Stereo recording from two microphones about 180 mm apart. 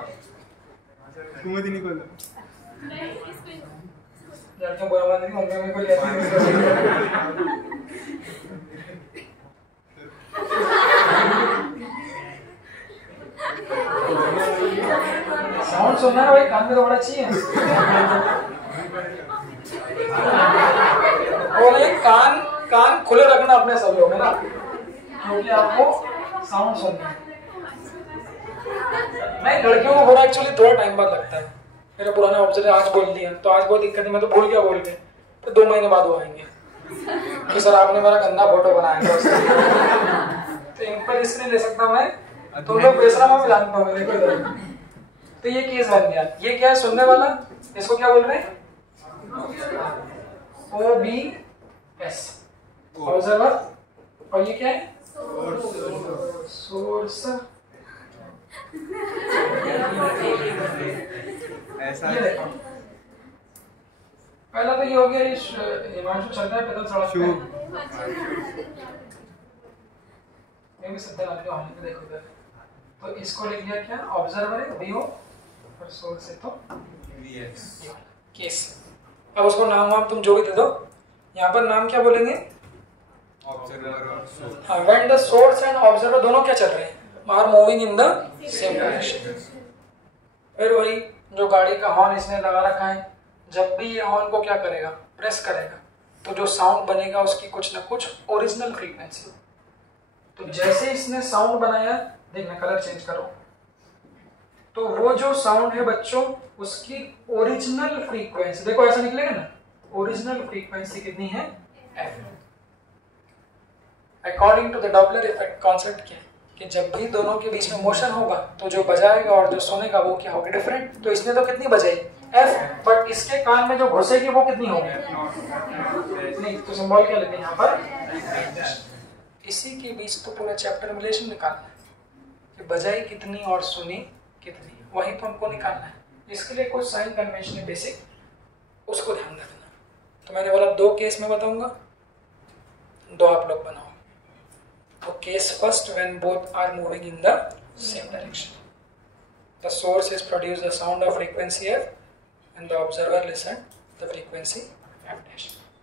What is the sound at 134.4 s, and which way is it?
Speech, 10° right (ahead or behind).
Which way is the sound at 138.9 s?
45° right (ahead or behind).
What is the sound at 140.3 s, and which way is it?
Speech, 35° right (ahead or behind).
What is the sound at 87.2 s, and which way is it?
A man's voice, 30° right (ahead or behind).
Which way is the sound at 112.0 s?
5° right (ahead or behind).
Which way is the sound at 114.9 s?
25° right (ahead or behind).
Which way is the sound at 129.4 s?
20° right (ahead or behind).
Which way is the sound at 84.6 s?
40° right (ahead or behind).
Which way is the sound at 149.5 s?
35° right (ahead or behind).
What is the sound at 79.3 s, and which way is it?
Speech, 40° right (ahead or behind).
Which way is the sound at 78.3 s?
30° right (ahead or behind).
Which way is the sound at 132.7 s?
10° right (ahead or behind).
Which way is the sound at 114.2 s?
10° right (ahead or behind).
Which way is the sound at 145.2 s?
35° right (ahead or behind).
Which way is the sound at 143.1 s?
40° right (ahead or behind).